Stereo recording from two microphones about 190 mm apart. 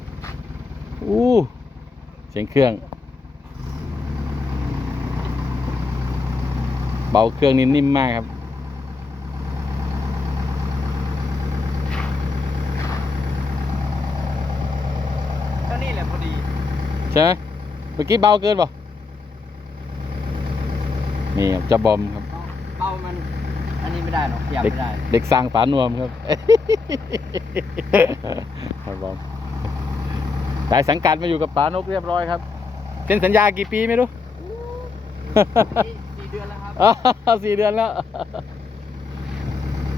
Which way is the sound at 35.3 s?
15° right (ahead or behind).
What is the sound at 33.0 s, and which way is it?
Speech, 10° right (ahead or behind).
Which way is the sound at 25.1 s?
15° right (ahead or behind).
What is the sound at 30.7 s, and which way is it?
Speech, 20° right (ahead or behind).